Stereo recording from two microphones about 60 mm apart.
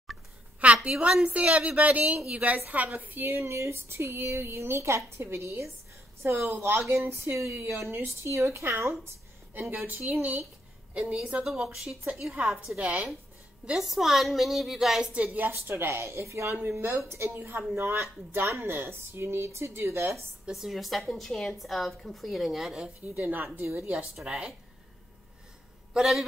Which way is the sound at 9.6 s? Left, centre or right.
Right.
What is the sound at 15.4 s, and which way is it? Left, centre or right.
A woman's voice, right.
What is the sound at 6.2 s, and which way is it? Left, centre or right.
Speech, right.